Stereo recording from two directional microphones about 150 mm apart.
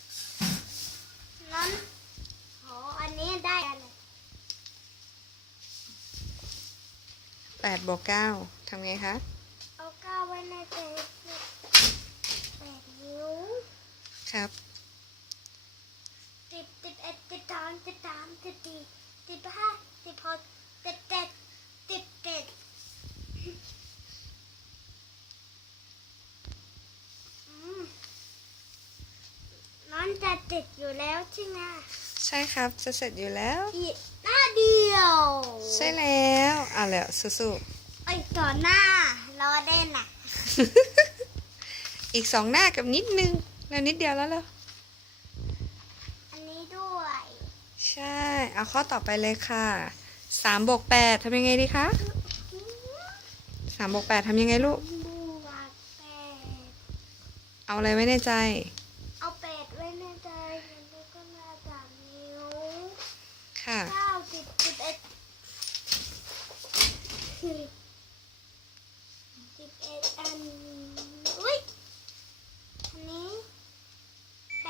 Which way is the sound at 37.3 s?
20° left (ahead or behind).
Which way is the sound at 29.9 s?
10° right (ahead or behind).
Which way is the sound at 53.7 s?
5° left (ahead or behind).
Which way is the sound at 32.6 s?
20° left (ahead or behind).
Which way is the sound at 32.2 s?
5° left (ahead or behind).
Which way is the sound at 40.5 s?
Centre (ahead or behind).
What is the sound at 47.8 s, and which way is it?
Speech, 15° left (ahead or behind).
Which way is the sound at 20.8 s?
15° right (ahead or behind).